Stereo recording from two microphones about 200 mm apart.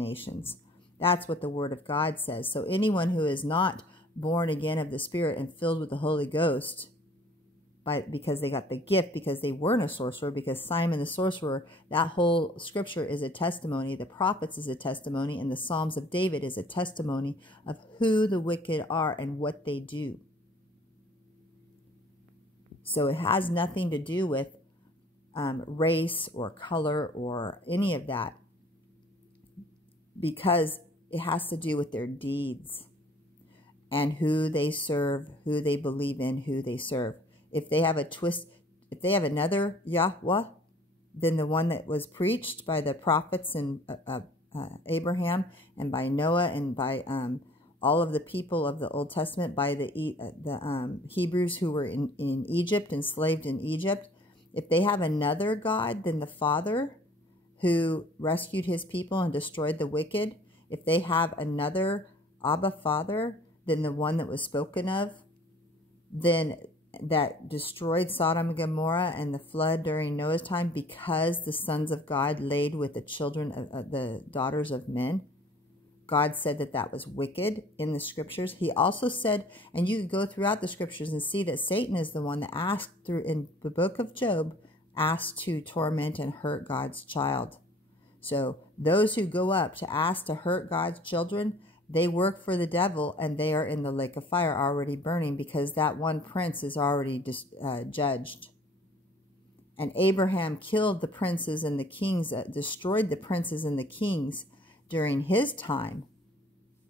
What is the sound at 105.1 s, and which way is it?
Speech, 25° left (ahead or behind).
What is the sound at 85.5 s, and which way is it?
Speech, 25° left (ahead or behind).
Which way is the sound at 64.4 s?
25° left (ahead or behind).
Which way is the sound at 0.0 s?
25° left (ahead or behind).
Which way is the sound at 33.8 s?
25° left (ahead or behind).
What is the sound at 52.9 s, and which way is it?
A woman's voice, 10° left (ahead or behind).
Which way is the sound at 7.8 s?
25° left (ahead or behind).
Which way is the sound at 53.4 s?
25° left (ahead or behind).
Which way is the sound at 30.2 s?
25° left (ahead or behind).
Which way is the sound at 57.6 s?
25° left (ahead or behind).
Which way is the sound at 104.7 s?
25° left (ahead or behind).